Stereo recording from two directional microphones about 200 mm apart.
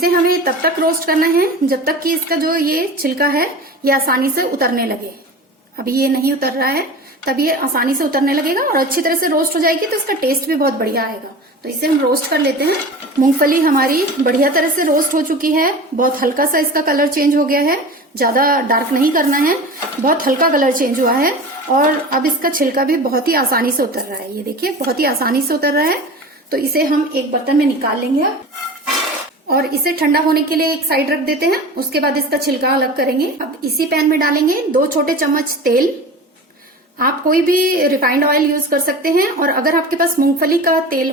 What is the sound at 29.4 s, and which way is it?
A woman's voice, 50° right (ahead or behind).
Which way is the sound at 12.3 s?
50° right (ahead or behind).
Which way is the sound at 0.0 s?
50° right (ahead or behind).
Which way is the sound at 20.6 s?
45° right (ahead or behind).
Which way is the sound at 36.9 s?
45° right (ahead or behind).